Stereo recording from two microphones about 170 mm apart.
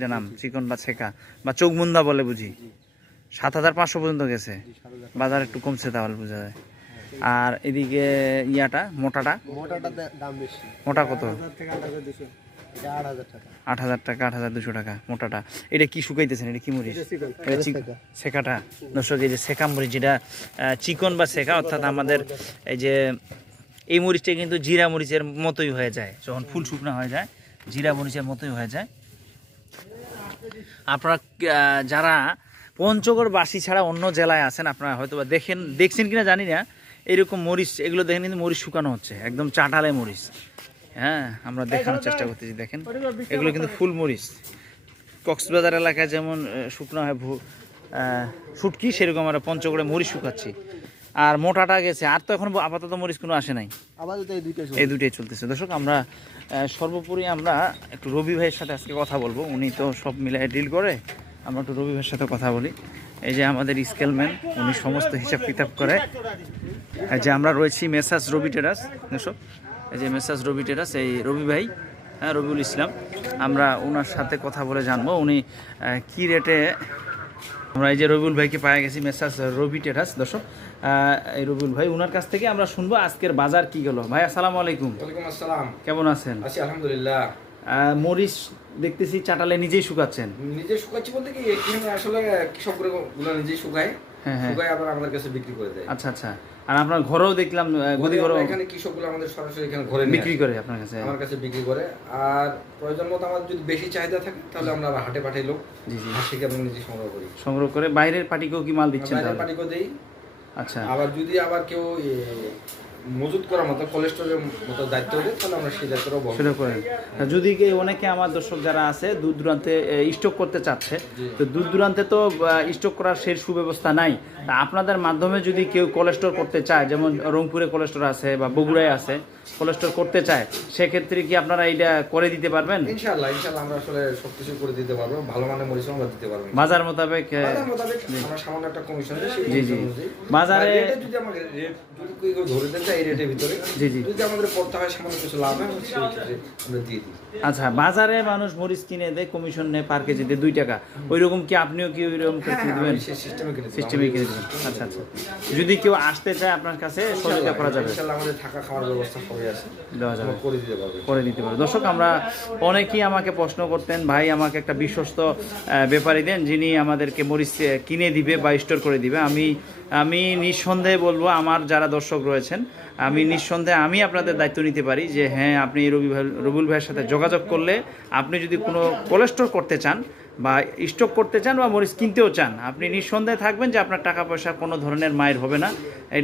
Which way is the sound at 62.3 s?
25° left (ahead or behind).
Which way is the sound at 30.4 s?
Centre (ahead or behind).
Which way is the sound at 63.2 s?
5° left (ahead or behind).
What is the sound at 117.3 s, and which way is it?
Speech, 25° left (ahead or behind).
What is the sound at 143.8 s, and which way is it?
A man's voice, 10° left (ahead or behind).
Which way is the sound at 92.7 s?
10° left (ahead or behind).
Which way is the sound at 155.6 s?
15° left (ahead or behind).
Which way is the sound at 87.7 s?
20° left (ahead or behind).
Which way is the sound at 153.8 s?
10° left (ahead or behind).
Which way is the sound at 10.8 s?
15° left (ahead or behind).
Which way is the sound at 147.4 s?
10° left (ahead or behind).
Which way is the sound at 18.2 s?
5° left (ahead or behind).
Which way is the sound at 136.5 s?
15° left (ahead or behind).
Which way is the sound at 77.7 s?
5° left (ahead or behind).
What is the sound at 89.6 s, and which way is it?
Speech, 15° left (ahead or behind).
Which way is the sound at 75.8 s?
15° left (ahead or behind).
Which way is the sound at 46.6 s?
10° left (ahead or behind).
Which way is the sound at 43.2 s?
5° left (ahead or behind).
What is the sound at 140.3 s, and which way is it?
A man's voice, 20° left (ahead or behind).